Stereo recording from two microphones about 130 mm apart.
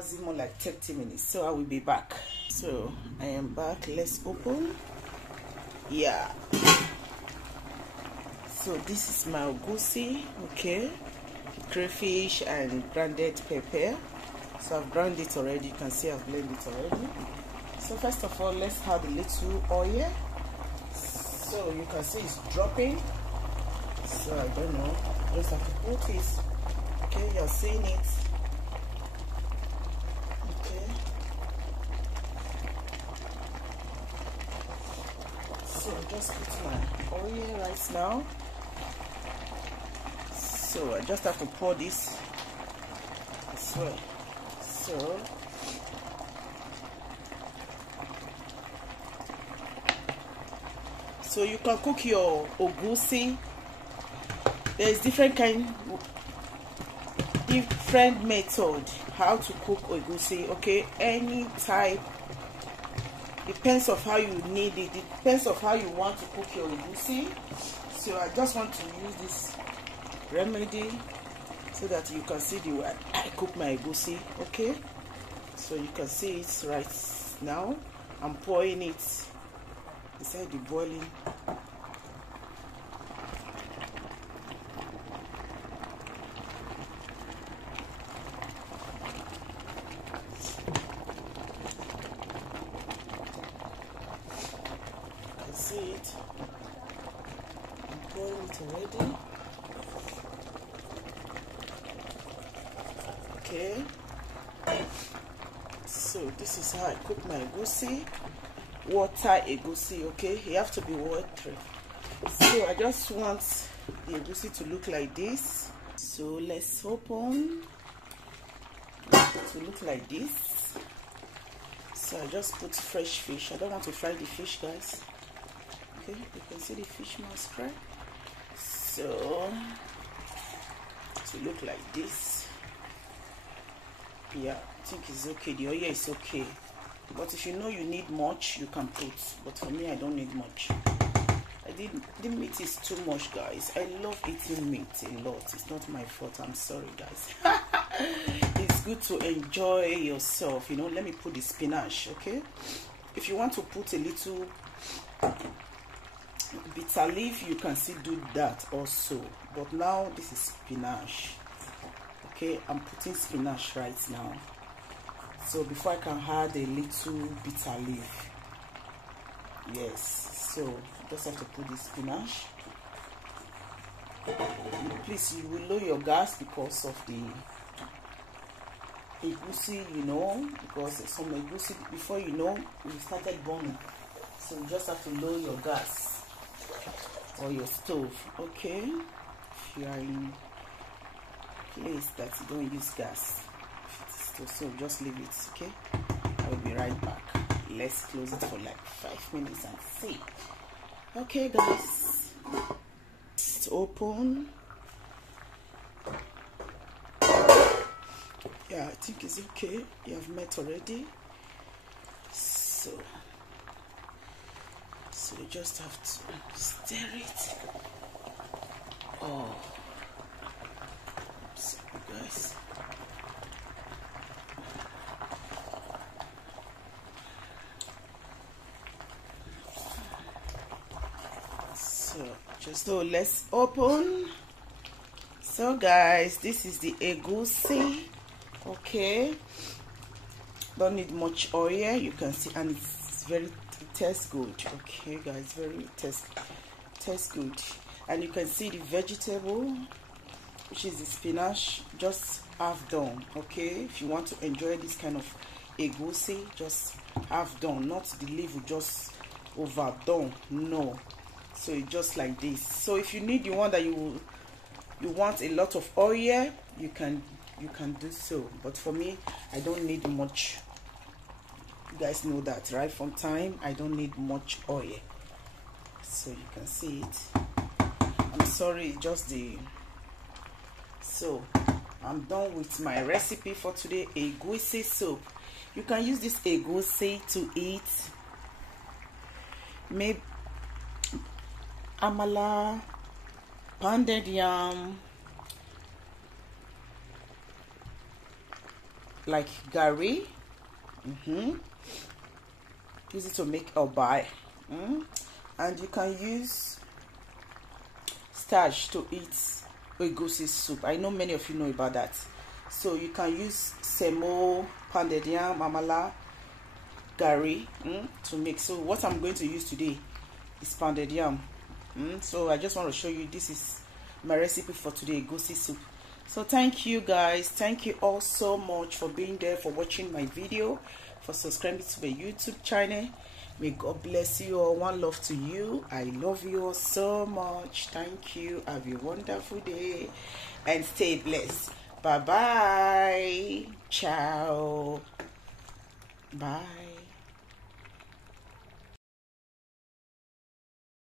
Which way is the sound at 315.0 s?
25° right (ahead or behind).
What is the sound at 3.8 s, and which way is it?
Speech, 25° right (ahead or behind).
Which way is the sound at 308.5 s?
10° right (ahead or behind).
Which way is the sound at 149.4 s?
5° right (ahead or behind).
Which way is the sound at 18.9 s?
15° right (ahead or behind).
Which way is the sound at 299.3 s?
5° right (ahead or behind).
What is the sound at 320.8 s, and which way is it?
Speech, 5° right (ahead or behind).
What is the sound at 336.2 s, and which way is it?
Speech, 10° right (ahead or behind).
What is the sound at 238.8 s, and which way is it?
Speech, 10° right (ahead or behind).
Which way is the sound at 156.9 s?
15° right (ahead or behind).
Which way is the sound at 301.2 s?
5° right (ahead or behind).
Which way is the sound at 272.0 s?
Centre (ahead or behind).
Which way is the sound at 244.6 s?
5° right (ahead or behind).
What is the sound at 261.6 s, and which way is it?
Speech, centre (ahead or behind).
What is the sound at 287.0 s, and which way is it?
Speech, 10° right (ahead or behind).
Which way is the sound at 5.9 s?
20° right (ahead or behind).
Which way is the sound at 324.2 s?
15° right (ahead or behind).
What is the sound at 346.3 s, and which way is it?
Speech, 5° right (ahead or behind).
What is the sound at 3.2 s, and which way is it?
Speech, 15° right (ahead or behind).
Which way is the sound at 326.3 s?
10° right (ahead or behind).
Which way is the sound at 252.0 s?
10° right (ahead or behind).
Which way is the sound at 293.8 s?
5° right (ahead or behind).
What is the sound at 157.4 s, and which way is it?
Speech, 5° right (ahead or behind).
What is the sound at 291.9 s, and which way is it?
Speech, 10° right (ahead or behind).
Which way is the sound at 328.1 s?
25° right (ahead or behind).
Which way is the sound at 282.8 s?
Centre (ahead or behind).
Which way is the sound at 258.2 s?
20° right (ahead or behind).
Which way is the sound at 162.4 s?
5° right (ahead or behind).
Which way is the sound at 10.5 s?
15° right (ahead or behind).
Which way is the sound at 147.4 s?
Centre (ahead or behind).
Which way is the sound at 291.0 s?
15° right (ahead or behind).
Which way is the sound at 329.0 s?
5° right (ahead or behind).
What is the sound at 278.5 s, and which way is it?
Speech, 5° right (ahead or behind).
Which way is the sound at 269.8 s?
5° right (ahead or behind).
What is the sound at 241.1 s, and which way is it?
Speech, 5° right (ahead or behind).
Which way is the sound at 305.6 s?
20° right (ahead or behind).